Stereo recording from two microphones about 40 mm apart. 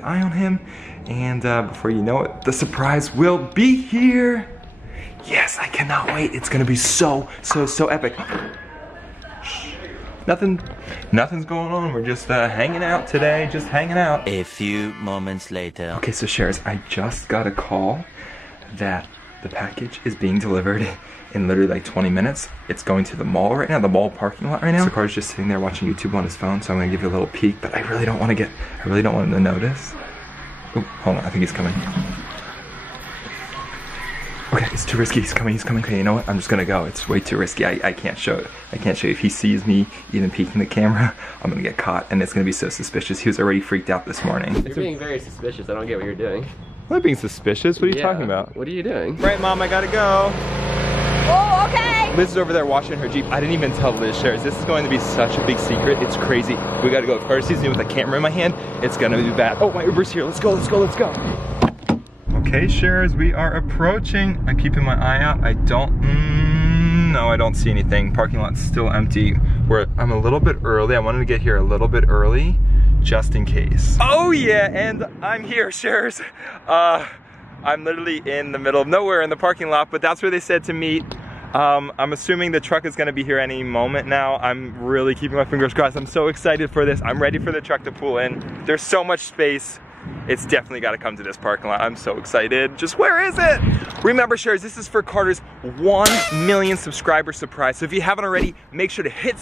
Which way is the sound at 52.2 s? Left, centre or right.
Centre.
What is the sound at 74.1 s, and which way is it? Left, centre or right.
Speech, centre.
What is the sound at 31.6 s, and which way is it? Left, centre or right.
Speech, right.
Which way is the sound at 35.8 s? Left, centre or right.
Left.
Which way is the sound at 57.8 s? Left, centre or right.
Left.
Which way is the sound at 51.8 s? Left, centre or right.
Centre.